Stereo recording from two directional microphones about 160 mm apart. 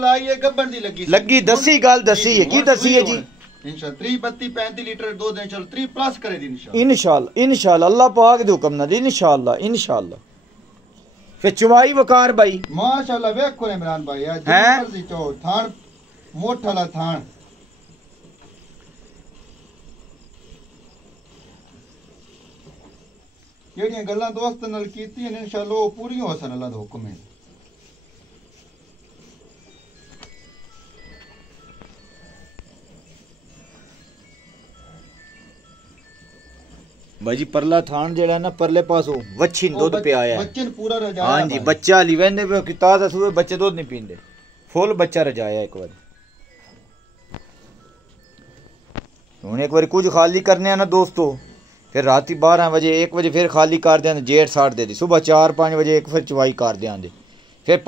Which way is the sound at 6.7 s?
20° right (ahead or behind).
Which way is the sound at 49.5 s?
20° right (ahead or behind).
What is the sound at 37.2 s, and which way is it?
A man's voice, 35° right (ahead or behind).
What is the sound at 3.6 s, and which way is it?
A man's voice, 5° right (ahead or behind).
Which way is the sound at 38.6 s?
35° right (ahead or behind).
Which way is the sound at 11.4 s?
20° right (ahead or behind).